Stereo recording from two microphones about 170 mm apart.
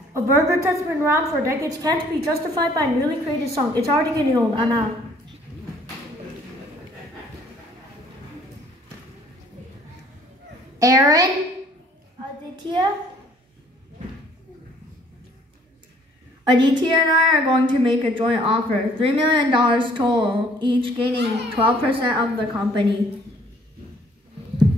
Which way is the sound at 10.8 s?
20° right (ahead or behind).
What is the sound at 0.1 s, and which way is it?
A woman's voice, 15° right (ahead or behind).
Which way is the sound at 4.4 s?
20° right (ahead or behind).